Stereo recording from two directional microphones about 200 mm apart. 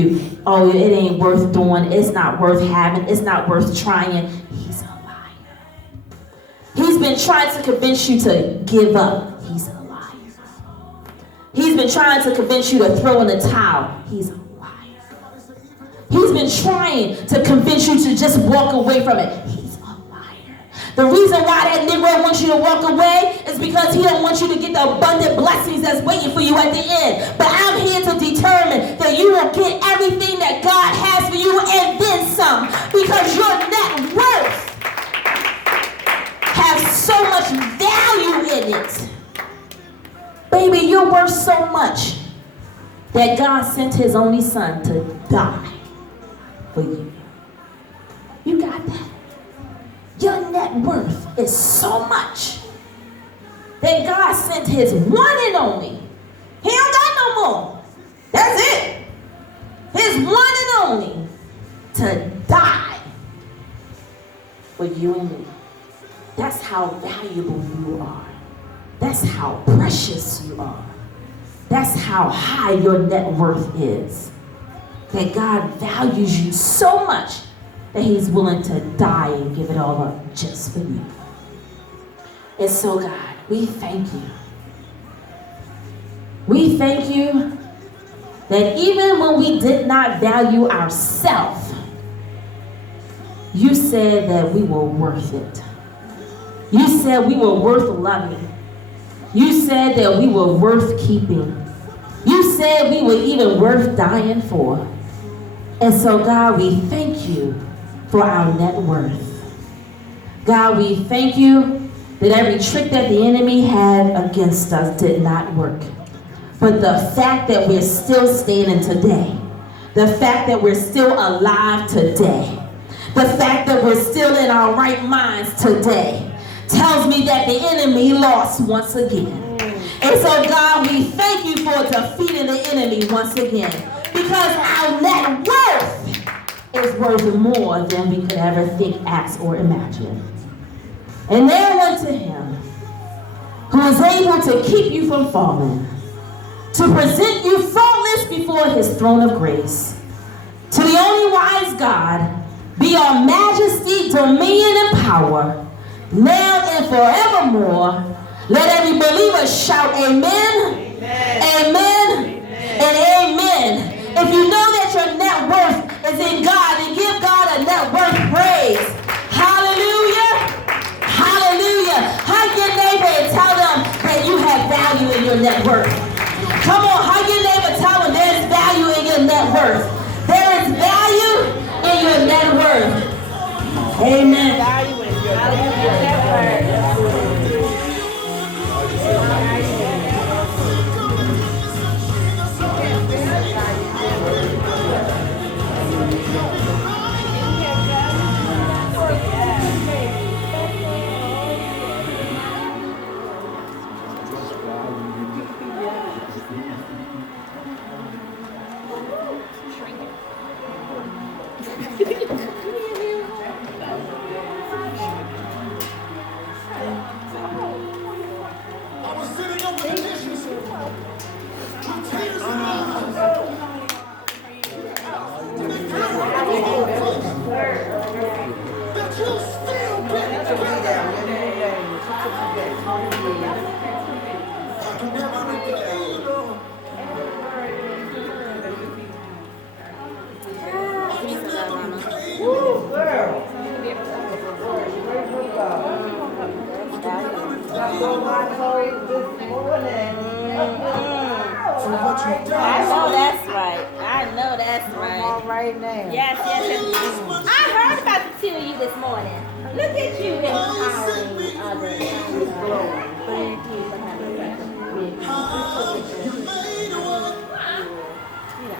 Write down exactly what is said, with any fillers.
oh, it ain't worth doing, it's not worth having, it's not worth trying. He's a liar. He's been trying to convince you to give up. He's a liar. He's been trying to convince you to throw in the towel. He's a liar. He's been trying to convince you to just walk away from it. He's a liar. The reason why that Negro wants you to walk away is because he don't want you to get the abundant blessings that's waiting for you at the end. But I'm here to determine that you will get everything that God has for you and then some, because your net worth has so much value in it. Baby, you're worth so much that God sent his only son to die for you. You got that? Your net worth is so much that God sent his one and only. He don't got no more. That's it. His one and only to die for you and me. That's how valuable you are. That's how precious you are. That's how high your net worth is. That God values you so much that he's willing to die and give it all up just for you. And so, God, we thank you. We thank you that even when we did not value ourselves, you said that we were worth it. You said we were worth loving. You said that we were worth keeping. You said we were even worth dying for. And so, God, we thank you for our net worth. God, we thank you that every trick that the enemy had against us did not work. But the fact that we're still standing today, the fact that we're still alive today, the fact that we're still in our right minds today, tells me that the enemy lost once again. And so, God, we thank you for defeating the enemy once again, because our net worth is worth more than we could ever think, ask, or imagine. And there went to him who is able to keep you from falling, to present you faultless before his throne of grace. To the only wise God be all majesty, dominion, and power, now and forevermore. Let every believer shout amen, amen, amen, amen, and amen. If you know that your net worth is in God, then give God a net worth praise. Hallelujah. Hallelujah. Hug your neighbor and tell them that you have value in your net worth. Come on, hug your neighbor, tell them there's value in your net worth. There is value in your net worth. Amen. Value in your net worth. I know that's right. I know that's right. All right now. Yes, yes, yes. I heard about the two of you this morning. Look at you empowering others. Thank you for having such a big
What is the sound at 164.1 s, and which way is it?
Music, 15° right (ahead or behind).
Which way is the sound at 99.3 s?
15° right (ahead or behind).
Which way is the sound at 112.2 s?
15° right (ahead or behind).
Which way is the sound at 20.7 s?
15° right (ahead or behind).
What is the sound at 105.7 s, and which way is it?
A woman's voice, 15° right (ahead or behind).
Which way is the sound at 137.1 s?
30° right (ahead or behind).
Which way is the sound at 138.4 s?
15° right (ahead or behind).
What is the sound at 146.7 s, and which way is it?
Speech, 15° right (ahead or behind).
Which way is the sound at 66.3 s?
15° right (ahead or behind).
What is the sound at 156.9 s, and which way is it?
A man's voice, 15° right (ahead or behind).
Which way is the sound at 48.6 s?
15° right (ahead or behind).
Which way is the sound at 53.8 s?
15° right (ahead or behind).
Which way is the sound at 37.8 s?
15° right (ahead or behind).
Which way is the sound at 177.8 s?
15° right (ahead or behind).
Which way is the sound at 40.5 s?
15° right (ahead or behind).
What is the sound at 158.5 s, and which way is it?
A man's voice, 15° right (ahead or behind).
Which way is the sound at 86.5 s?
15° right (ahead or behind).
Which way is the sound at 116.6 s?
15° right (ahead or behind).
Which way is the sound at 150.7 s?
15° right (ahead or behind).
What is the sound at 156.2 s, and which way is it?
A man's voice, 15° right (ahead or behind).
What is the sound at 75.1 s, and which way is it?
A man's voice, 15° right (ahead or behind).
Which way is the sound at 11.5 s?
15° right (ahead or behind).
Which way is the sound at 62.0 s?
15° right (ahead or behind).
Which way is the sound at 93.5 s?
15° right (ahead or behind).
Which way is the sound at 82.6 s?
15° right (ahead or behind).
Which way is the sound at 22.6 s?
15° right (ahead or behind).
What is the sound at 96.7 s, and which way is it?
A woman's voice, 15° right (ahead or behind).